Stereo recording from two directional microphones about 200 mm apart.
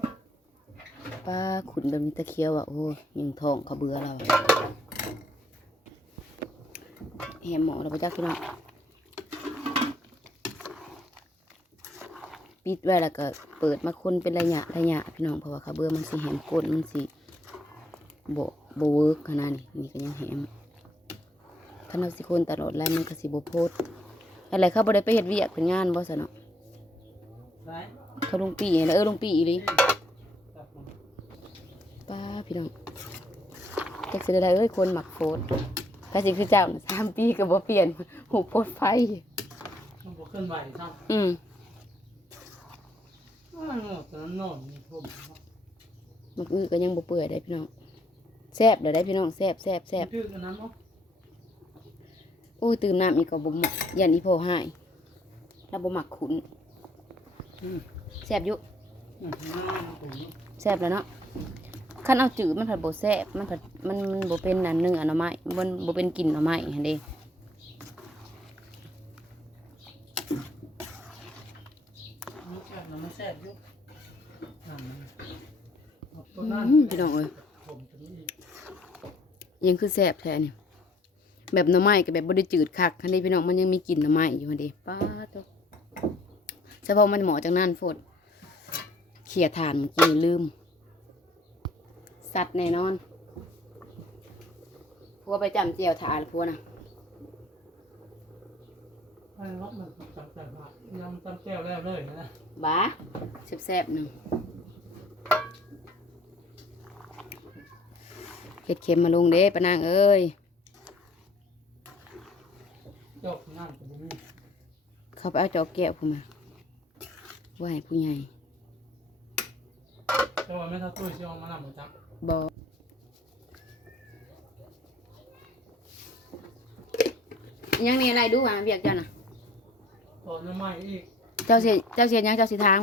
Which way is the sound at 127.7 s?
50° left (ahead or behind).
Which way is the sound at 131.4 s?
40° left (ahead or behind).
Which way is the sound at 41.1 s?
15° left (ahead or behind).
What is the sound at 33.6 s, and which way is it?
Speech, 10° right (ahead or behind).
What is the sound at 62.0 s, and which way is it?
Speech, 10° right (ahead or behind).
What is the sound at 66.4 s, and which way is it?
Speech, 5° right (ahead or behind).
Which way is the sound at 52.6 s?
30° left (ahead or behind).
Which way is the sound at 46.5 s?
25° left (ahead or behind).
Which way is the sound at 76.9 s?
45° left (ahead or behind).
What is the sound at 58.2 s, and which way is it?
Speech, centre (ahead or behind).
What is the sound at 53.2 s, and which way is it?
Cutlery, 45° left (ahead or behind).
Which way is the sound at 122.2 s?
50° left (ahead or behind).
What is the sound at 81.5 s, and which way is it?
Speech, 45° left (ahead or behind).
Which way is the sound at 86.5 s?
45° left (ahead or behind).